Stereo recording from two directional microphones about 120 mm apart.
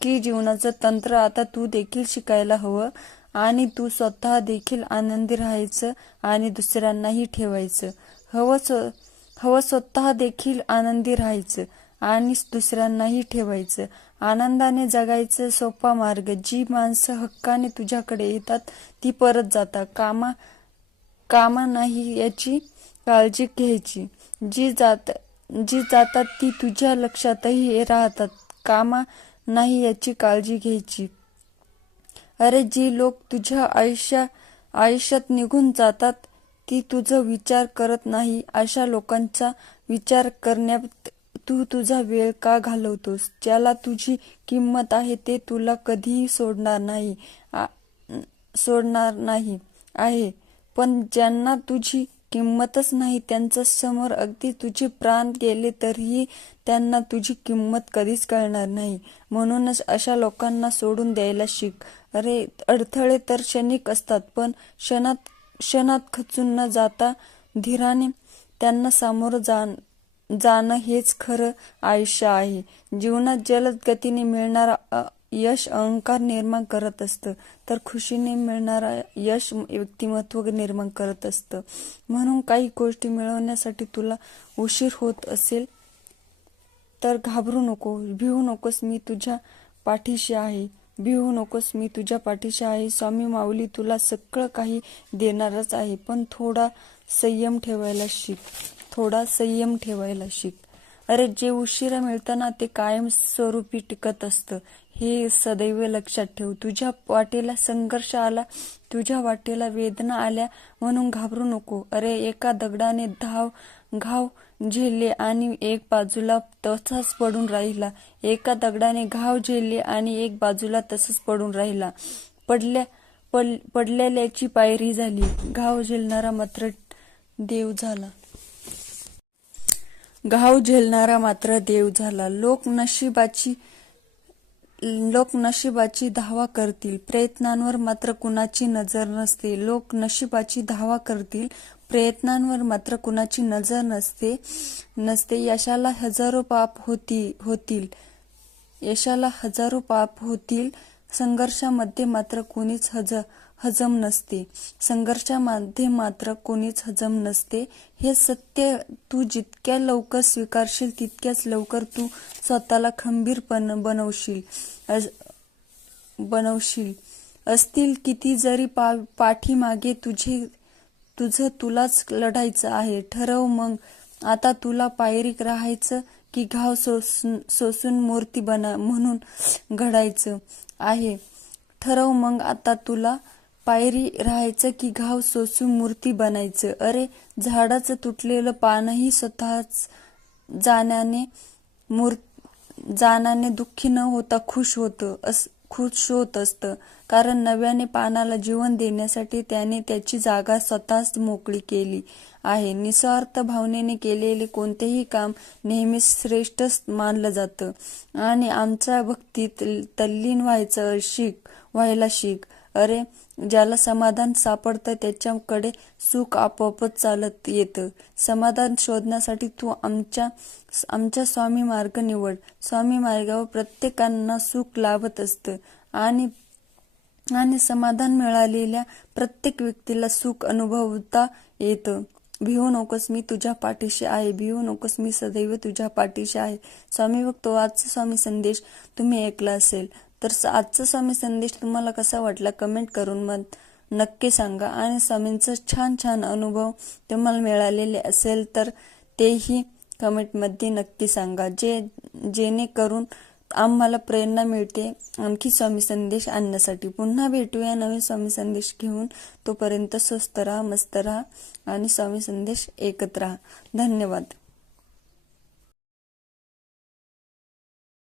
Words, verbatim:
की जीवनाचं तंत्र आता तू देखील शिकायला हवं आणि तू स्वतः देखील आनंदी राहायचं आणि दुसऱ्यांनाही ठेवायचं हवं हवं स्वतः देखील आनंदी राहायचं आणि दुसऱ्यांनाही ठेवायचं आनंदाने जगायचं सोपा मार्ग जी माणसं हक्काने तुझ्याकडे येतात ती परत जातात कामा कामा नाही याची काळजी घ्यायची जी जात जी जातात ती तुझ्या लक्षातही राहतात कामा नाही याची काळजी घ्यायची अरे जी लोक तुझ्या आयुष्या आयुष्यात निघून जातात ती तुझा विचार करत नाही अशा लोकांचा विचार करण्यात तू तुझा वेळ का घालवतोस ज्याला तुझी किंमत आहे ते तुला कधीही सोडणार नाही सोडणार नाही आहे पण ज्यांना तुझी किंमतच नाही त्यांच्या समोर अगदी तुझे प्राण गेले तरीही त्यांना तुझी किंमत कधीच कळणार नाही म्हणूनच अशा लोकांना सोडून द्यायला शिक अरे अडथळे तर क्षणिक असतात पण क्षणात क्षणात खचून न जाता धीराने त्यांना सामोरं जा जाणं हेच खरं आयुष्य आहे जीवनात जलद गतीने मिळणारा यश अहंकार निर्माण करत असतं तर खुशीने मिळणारा यश व्यक्तिमत्व निर्माण करत असतं म्हणून काही गोष्टी मिळवण्यासाठी तुला उशीर होत असेल तर घाबरू नको भिवू नकोस मी तुझ्या पाठीशी आहे भिवू नकोस मी तुझ्या पाठीशी आहे स्वामी माऊली तुला सगळं काही देणारच आहे पण थोडा संयम ठेवायला शिक थोडा संयम ठेवायला शिक अरे जे उशिरा मिळतं ना ते कायम स्वरूपी टिकत असतं हे सदैव लक्षात ठेव तुझ्या वाटेला संघर्ष आला तुझ्या वाटेला वेदना आल्या म्हणून घाबरू नको अरे एका दगडाने धाव घाव झेलले आणि एक बाजूला तसाच पडून राहिला एका दगडाने घाव झेलले आणि एक बाजूला तसंच पडून राहिला पडल्या पड पडलेल्याची पायरी झाली घाव झेलणारा मात्र देव झाला घाव झेलणारा मात्र देव झाला लोक नशिबाची लोक नशिबाची धावा करतील प्रयत्नांवर मात्र कुणाची नजर नसते लोक नशिबाची धावा करतील प्रयत्नांवर मात्र कुणाची नजर नसते नसते यशाला हजारो पाप होती होतील यशाला हजारो पाप होतील संघर्षामध्ये मात्र कोणीच हज हजम नसते संघर्षामध्ये मात्र कोणीच हजम नसते हे सत्य तू जितक्या लवकर स्वीकारशील तितक्याच लवकर तू स्वतःला खंबीरपणे बनवशील बनवशील असतील किती जरी पा पाठीमागे तुझे तुझं तुलाच लढायचं आहे ठरव मग आता तुला पायरीक राहायचं की घाव सोसून सोसून मूर्ती बना म्हणून घडायचं आहे ठरव मग आता तुला पायरी राहायचं की घाव सोसून मूर्ती बनायचं अरे झाडाचं तुटलेलं पानही स्वतःच जाण्याने मूर् जाण्याने दुःखी न होता खुश होतं अस खुश होत असतं कारण नव्याने पानाला जीवन देण्यासाठी त्याने त्याची जागा स्वतःच मोकळी केली आहे निस्वार्थ भावनेने केलेले कोणतेही काम नेहमीच श्रेष्ठच मानलं जातं आणि आमच्या भक्तीत तल्लीन व्हायचं शिक व्हायला शिक अरे ज्याला समाधान सापडतं त्याच्याकडे सुख आपोआपच चालत येतं समाधान शोधण्यासाठी तू आमच्या आमच्या स्वामी मार्ग निवड स्वामी मार्गावर प्रत्येकांना सुख लाभत असतं आणि आणि समाधान मिळालेल्या प्रत्येक व्यक्तीला सुख अनुभवता येतं भिवू नकोस मी तुझ्या पाठीशी आहे भिवू नकोस मी सदैव तुझ्या पाठीशी आहे स्वामी भक्त आजचा स्वामी संदेश तुम्ही ऐकला असेल तर आजचा स्वामी संदेश तुम्हाला कसा वाटला कमेंट करून मग नक्की सांगा आणि स्वामींचा छान छान अनुभव तुम्हाला मिळालेले असेल तर तेही कमेंटमध्ये नक्की सांगा जे जेणेकरून आम्हाला प्रेरणा मिळते आणखी स्वामी संदेश आणण्यासाठी पुन्हा भेटूया नवीन स्वामी संदेश घेऊन तोपर्यंत स्वस्त राहा मस्त राहा आणि स्वामी संदेश ऐकत राहा धन्यवाद.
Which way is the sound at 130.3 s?
65° left (ahead or behind).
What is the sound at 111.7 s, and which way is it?
A woman's voice, 10° left (ahead or behind).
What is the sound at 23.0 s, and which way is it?
A woman's voice, 30° left (ahead or behind).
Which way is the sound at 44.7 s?
30° left (ahead or behind).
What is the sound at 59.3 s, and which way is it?
Speech, 20° left (ahead or behind).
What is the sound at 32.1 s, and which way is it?
A woman's voice, 25° left (ahead or behind).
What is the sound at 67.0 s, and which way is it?
A woman's voice, 30° left (ahead or behind).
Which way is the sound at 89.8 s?
35° left (ahead or behind).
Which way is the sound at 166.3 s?
30° left (ahead or behind).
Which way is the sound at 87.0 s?
30° left (ahead or behind).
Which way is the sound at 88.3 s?
20° left (ahead or behind).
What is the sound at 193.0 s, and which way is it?
A woman's voice, 25° left (ahead or behind).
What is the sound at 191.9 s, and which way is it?
Speech, 15° left (ahead or behind).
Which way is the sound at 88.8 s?
30° left (ahead or behind).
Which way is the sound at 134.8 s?
35° left (ahead or behind).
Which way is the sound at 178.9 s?
25° left (ahead or behind).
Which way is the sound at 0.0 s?
25° left (ahead or behind).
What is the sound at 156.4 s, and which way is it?
A woman's voice, 25° left (ahead or behind).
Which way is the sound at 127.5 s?
Centre (ahead or behind).